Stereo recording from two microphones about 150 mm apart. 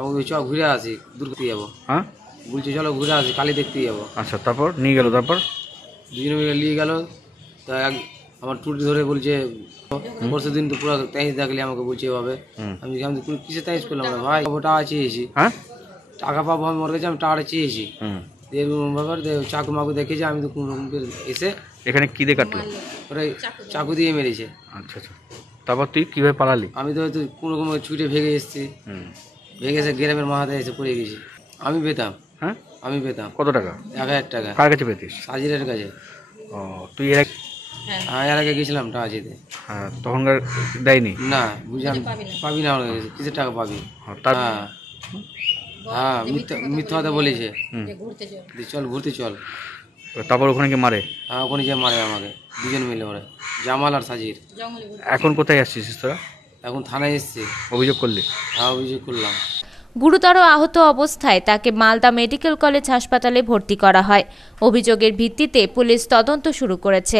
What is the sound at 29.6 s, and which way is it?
Speech, 10° right (ahead or behind).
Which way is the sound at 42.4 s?
5° right (ahead or behind).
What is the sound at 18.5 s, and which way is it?
A man's voice, 5° right (ahead or behind).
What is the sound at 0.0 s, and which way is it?
A man's voice, 10° right (ahead or behind).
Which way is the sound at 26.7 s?
5° right (ahead or behind).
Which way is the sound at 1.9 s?
20° right (ahead or behind).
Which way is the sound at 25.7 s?
20° right (ahead or behind).